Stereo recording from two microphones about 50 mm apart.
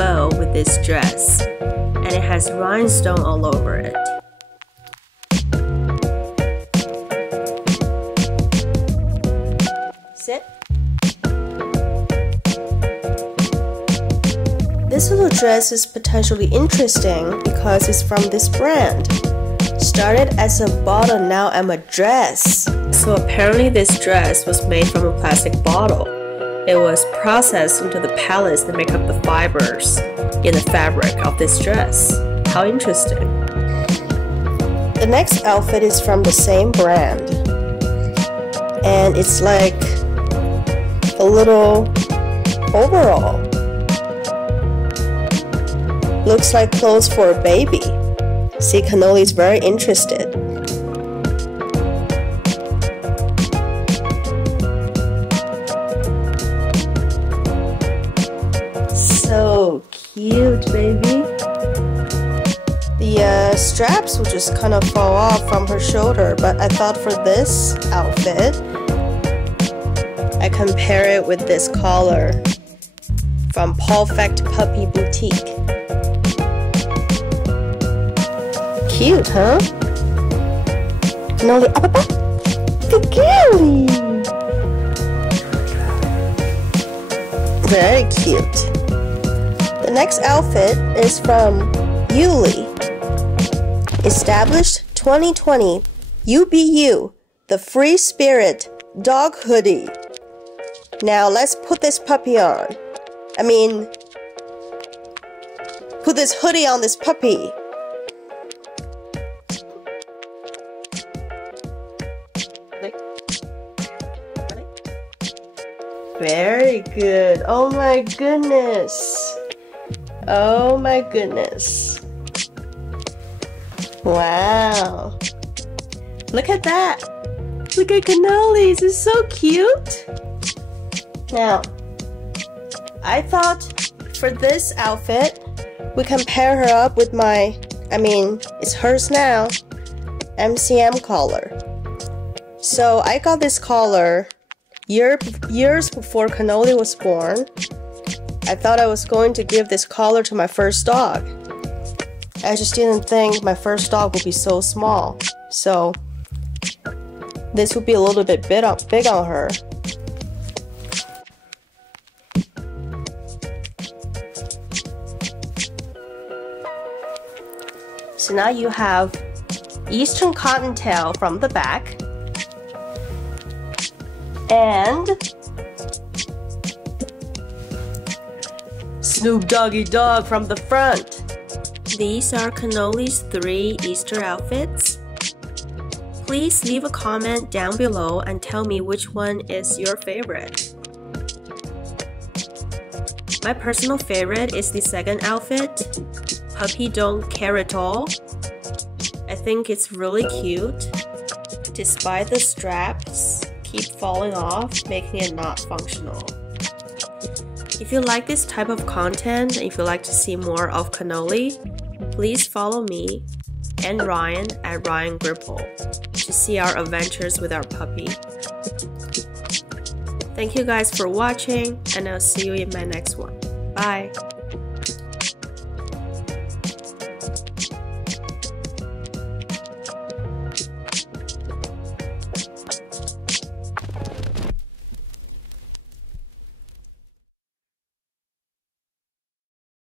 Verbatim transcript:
bow with this dress, and it has rhinestone all over it. Sit. This little dress is potentially interesting because it's from this brand. Started as a bottle, now I'm a dress. So apparently this dress was made from a plastic bottle. It was processed into the pellets that make up the fibers in the fabric of this dress. How interesting. The next outfit is from the same brand. And it's like a little overall. Looks like clothes for a baby. See, Cannoli is very interested. So cute, baby. The uh, straps will just kind of fall off from her shoulder, but I thought for this outfit, I compare it with this collar from Perfect Puppy Boutique. Cute, huh? Cannoli, up, up, up. Good girlie. Very cute. The next outfit is from Yuli. Established twenty twenty, U B U, the Free Spirit Dog Hoodie. Now let's put this puppy on. I mean, put this hoodie on this puppy. Very good. Oh my goodness. Oh my goodness. Wow. Look at that. Look at Cannoli's. It's so cute. Now, I thought for this outfit, we compare her up with my, I mean, it's hers now, M C M collar. So I got this collar Year, years before Cannoli was born. I thought I was going to give this collar to my first dog. I just didn't think my first dog would be so small. So this would be a little bit big on, big on her. So now you have Eastern Cottontail from the back. And Snoop Doggy Dogg from the front. These are Cannoli's three Easter outfits. Please leave a comment down below and tell me which one is your favorite. My personal favorite is the second outfit, Puppy Don't Care At All. I think it's really cute, despite the straps keep falling off, making it not functional. If you like this type of content and if you like to see more of Cannoli, please follow me and Ryan at Ryan Gripple to see our adventures with our puppy. Thank you guys for watching, and I'll see you in my next one. Bye!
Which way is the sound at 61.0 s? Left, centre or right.
Centre.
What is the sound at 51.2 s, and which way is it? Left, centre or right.
Music, centre.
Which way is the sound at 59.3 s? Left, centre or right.
Left.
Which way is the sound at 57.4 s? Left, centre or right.
Centre.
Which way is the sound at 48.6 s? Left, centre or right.
Centre.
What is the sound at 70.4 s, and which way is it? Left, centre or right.
Speech, centre.